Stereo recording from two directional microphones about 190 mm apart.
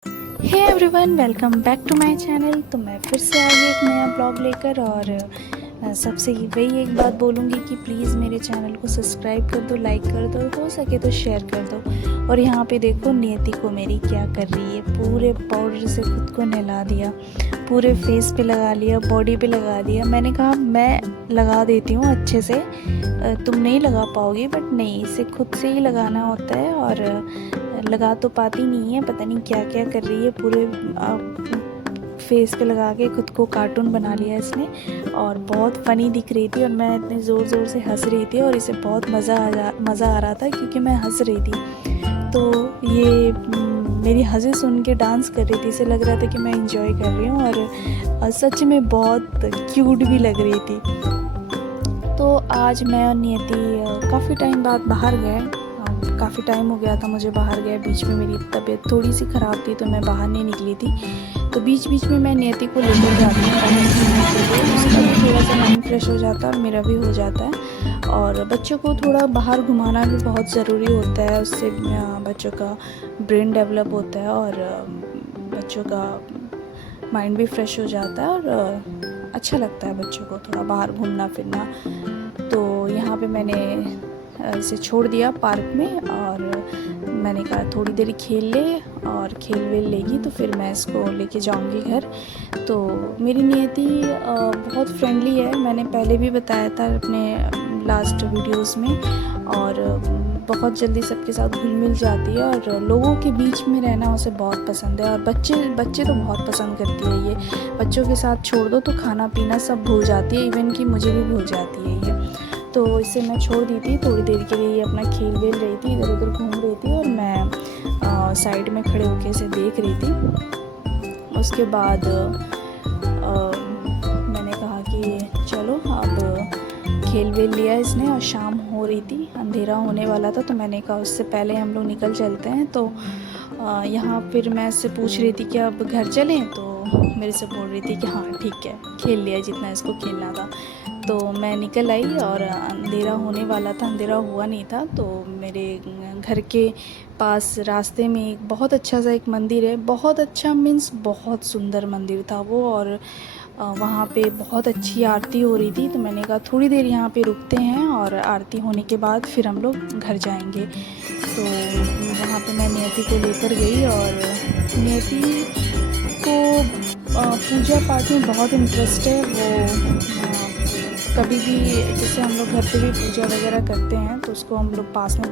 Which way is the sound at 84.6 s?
45° right (ahead or behind).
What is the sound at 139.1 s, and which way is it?
A woman's voice, 40° right (ahead or behind).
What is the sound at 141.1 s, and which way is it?
A woman's voice, 40° right (ahead or behind).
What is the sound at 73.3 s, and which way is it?
Speech, 45° right (ahead or behind).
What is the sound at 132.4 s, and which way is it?
A woman's voice, 45° right (ahead or behind).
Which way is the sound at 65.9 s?
45° right (ahead or behind).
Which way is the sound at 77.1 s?
40° right (ahead or behind).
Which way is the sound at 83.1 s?
45° right (ahead or behind).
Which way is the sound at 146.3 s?
45° right (ahead or behind).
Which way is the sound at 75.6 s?
40° right (ahead or behind).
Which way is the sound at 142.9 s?
35° right (ahead or behind).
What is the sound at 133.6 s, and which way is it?
A woman's voice, 40° right (ahead or behind).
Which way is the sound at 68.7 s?
40° right (ahead or behind).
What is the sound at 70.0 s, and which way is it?
Music, centre (ahead or behind).